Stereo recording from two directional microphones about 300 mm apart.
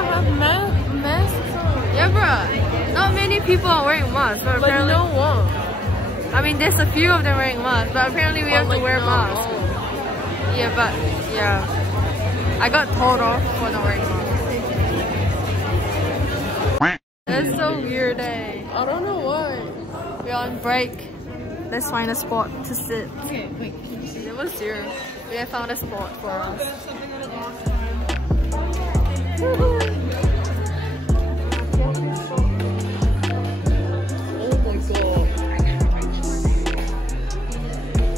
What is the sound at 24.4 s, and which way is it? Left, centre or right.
Speech, centre.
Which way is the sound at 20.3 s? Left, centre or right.
Centre.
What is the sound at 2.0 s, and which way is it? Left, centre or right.
Music, centre.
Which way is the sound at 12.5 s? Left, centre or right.
Centre.